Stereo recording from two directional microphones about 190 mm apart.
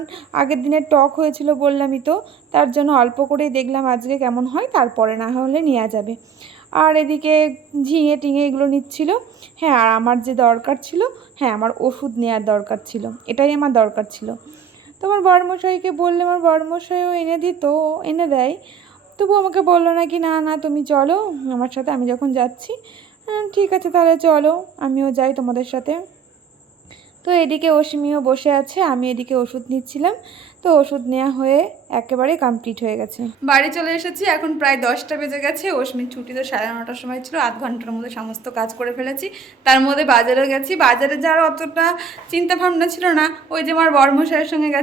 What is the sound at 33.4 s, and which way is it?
A woman's voice, centre (ahead or behind).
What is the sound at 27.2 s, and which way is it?
A woman's voice, 30° right (ahead or behind).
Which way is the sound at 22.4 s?
25° right (ahead or behind).